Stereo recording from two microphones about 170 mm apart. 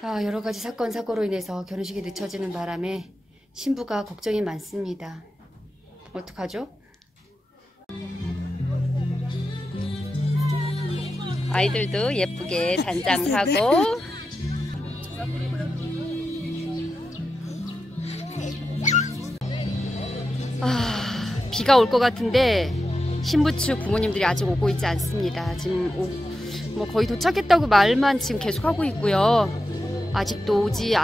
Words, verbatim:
아, 여러가지 사건 사고로 인해서 결혼식이 늦춰지는 바람에 신부가 걱정이 많습니다. 어떡하죠? 아이들도 예쁘게 단장하고 아, 비가 올 것 같은데 신부 측 부모님들이 아직 오고 있지 않습니다. 지금 오, 뭐 거의 도착했다고 말만 지금 계속 하고 있고요. 아직도 오지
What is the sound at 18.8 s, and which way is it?
Music, 45° left (ahead or behind).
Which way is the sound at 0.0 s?
Centre (ahead or behind).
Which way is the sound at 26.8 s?
Centre (ahead or behind).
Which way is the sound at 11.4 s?
5° left (ahead or behind).